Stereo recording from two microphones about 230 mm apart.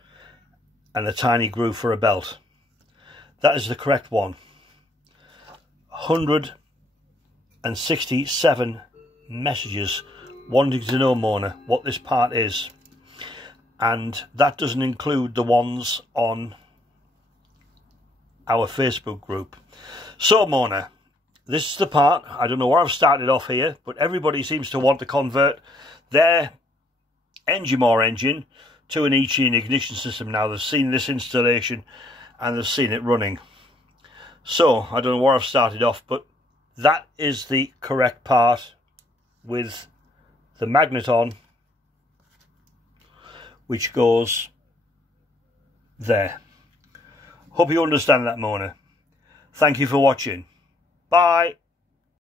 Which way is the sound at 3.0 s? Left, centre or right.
Right.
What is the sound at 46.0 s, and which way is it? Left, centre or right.
Speech, centre.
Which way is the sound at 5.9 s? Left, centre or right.
Centre.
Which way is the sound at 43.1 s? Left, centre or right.
Right.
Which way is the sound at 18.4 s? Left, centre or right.
Centre.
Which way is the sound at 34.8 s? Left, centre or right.
Right.